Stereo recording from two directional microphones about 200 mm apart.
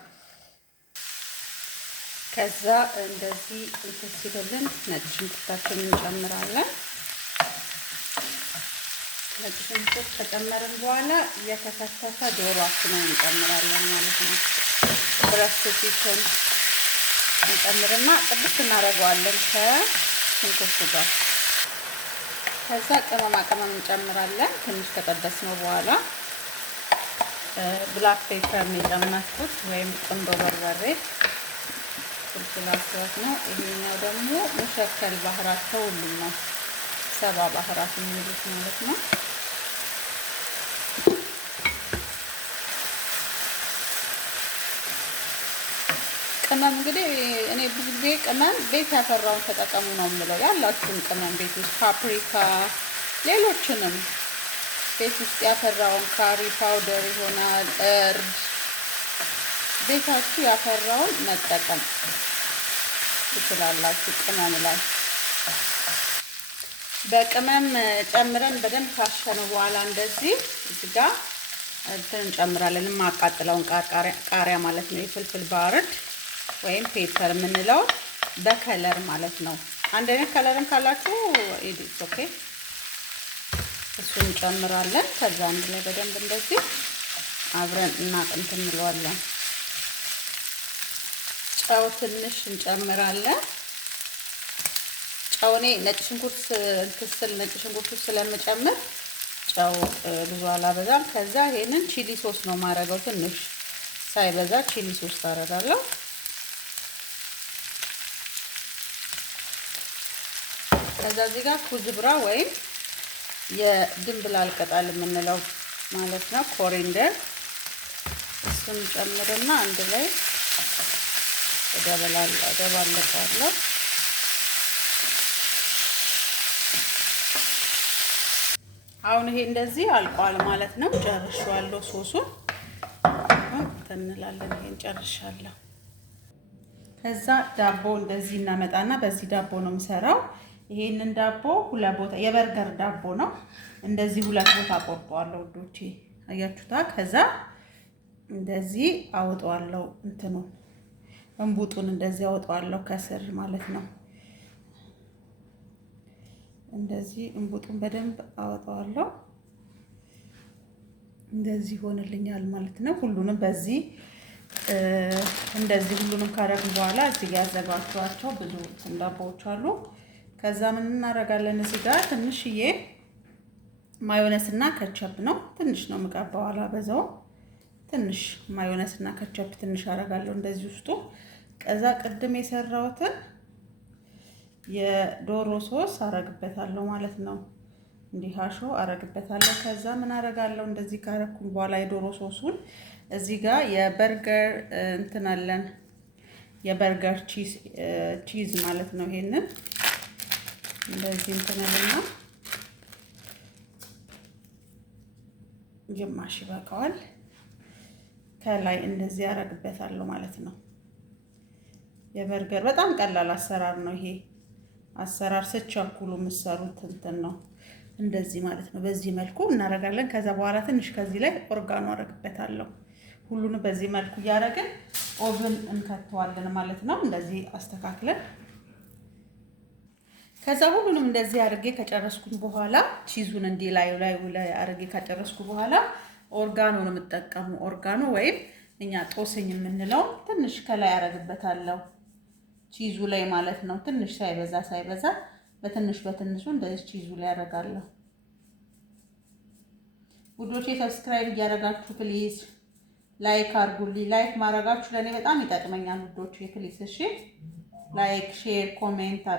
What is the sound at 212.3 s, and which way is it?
A woman's voice, 40° right (ahead or behind).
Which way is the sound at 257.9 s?
30° right (ahead or behind).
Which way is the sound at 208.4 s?
40° right (ahead or behind).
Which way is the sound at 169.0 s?
35° right (ahead or behind).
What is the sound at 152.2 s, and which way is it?
Speech, 40° right (ahead or behind).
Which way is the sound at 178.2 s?
45° right (ahead or behind).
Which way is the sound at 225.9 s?
25° right (ahead or behind).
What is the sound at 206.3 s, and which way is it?
Speech, 40° right (ahead or behind).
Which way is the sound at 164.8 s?
40° right (ahead or behind).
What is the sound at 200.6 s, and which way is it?
Speech, 5° right (ahead or behind).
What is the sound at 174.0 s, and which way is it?
Speech, 45° right (ahead or behind).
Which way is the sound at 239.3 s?
35° right (ahead or behind).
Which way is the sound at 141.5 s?
40° right (ahead or behind).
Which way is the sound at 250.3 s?
25° right (ahead or behind).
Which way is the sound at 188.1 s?
35° right (ahead or behind).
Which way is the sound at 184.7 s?
40° right (ahead or behind).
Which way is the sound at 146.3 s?
45° right (ahead or behind).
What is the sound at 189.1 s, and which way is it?
Speech, 40° right (ahead or behind).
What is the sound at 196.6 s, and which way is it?
Speech, 45° right (ahead or behind).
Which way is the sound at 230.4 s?
45° right (ahead or behind).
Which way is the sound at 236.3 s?
50° right (ahead or behind).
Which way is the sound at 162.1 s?
50° right (ahead or behind).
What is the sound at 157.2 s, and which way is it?
A woman's voice, 45° right (ahead or behind).